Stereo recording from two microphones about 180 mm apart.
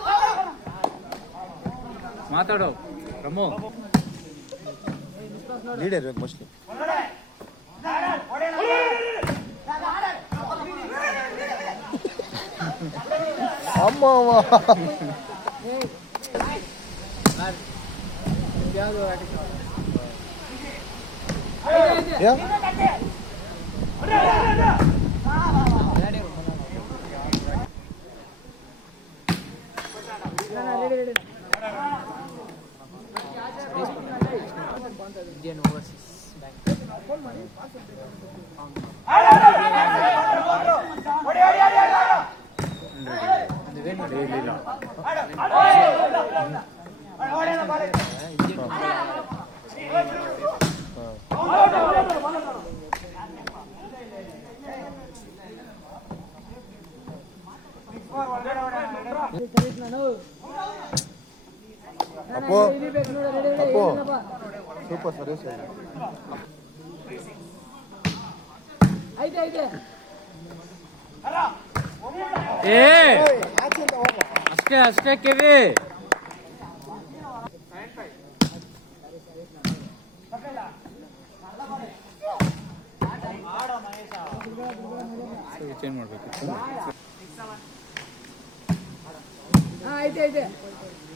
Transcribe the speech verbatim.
ಮಾತಾಡು ರಮು ಲೀಡರ್ ಇರಬೇಕು ಮೋಸ್ಟ್ಲಿ ಅಮ್ಮ Indian Overseas Bank. Apo, Apo, super serious. Aide, aide. Eh, aske, aske keve. So change ಮಾಡಬೇಕು. ಹಾ, ಆಯ್ತು ಆಯ್ತು.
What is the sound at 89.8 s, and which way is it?
Speech, 75° right (ahead or behind).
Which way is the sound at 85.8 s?
75° right (ahead or behind).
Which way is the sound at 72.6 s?
75° right (ahead or behind).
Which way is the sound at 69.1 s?
75° right (ahead or behind).